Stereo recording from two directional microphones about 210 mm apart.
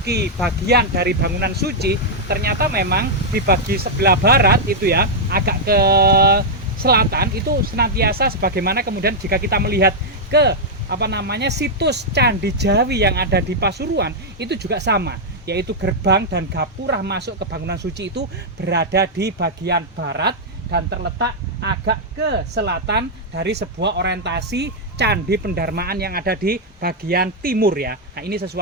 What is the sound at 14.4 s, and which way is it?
Speech, 50° right (ahead or behind).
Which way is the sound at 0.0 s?
50° right (ahead or behind).